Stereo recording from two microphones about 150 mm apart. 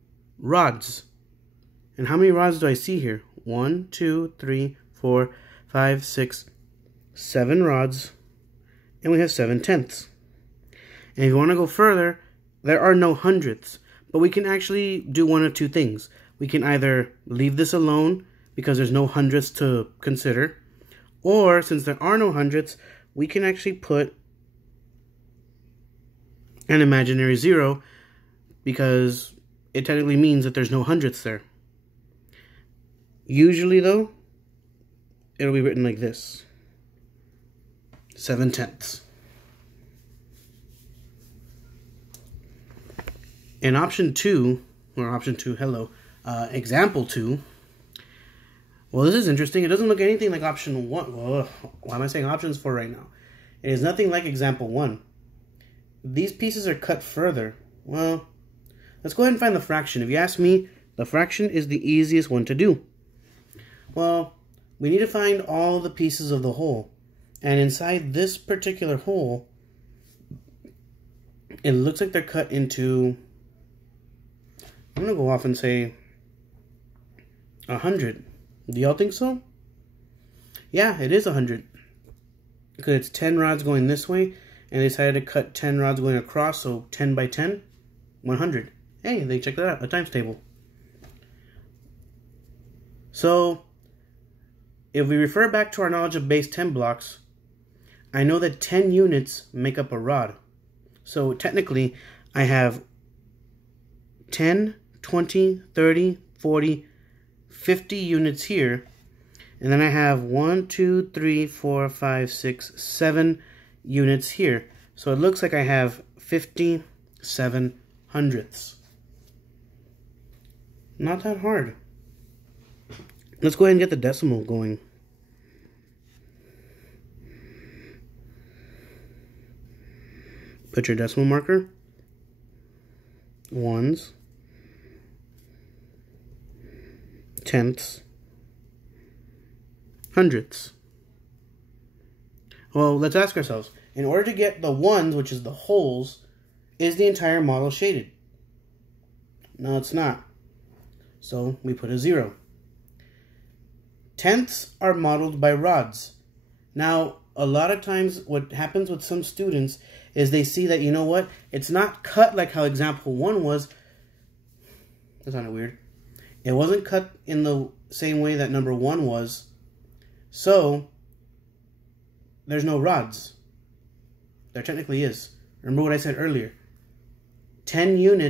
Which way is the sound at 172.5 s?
20° right (ahead or behind).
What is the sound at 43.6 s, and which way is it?
Speech, centre (ahead or behind).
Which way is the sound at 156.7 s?
25° right (ahead or behind).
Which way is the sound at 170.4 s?
20° right (ahead or behind).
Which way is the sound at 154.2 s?
20° right (ahead or behind).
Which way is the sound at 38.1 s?
Centre (ahead or behind).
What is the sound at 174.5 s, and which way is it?
Speech, 20° right (ahead or behind).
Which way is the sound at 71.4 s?
25° right (ahead or behind).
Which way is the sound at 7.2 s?
5° right (ahead or behind).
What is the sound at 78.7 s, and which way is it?
Speech, 30° right (ahead or behind).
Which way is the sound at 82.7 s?
25° right (ahead or behind).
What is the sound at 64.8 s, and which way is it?
Speech, 20° right (ahead or behind).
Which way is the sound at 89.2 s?
25° right (ahead or behind).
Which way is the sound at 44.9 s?
Centre (ahead or behind).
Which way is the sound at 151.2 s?
15° right (ahead or behind).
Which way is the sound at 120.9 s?
10° right (ahead or behind).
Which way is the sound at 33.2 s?
10° right (ahead or behind).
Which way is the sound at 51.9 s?
20° right (ahead or behind).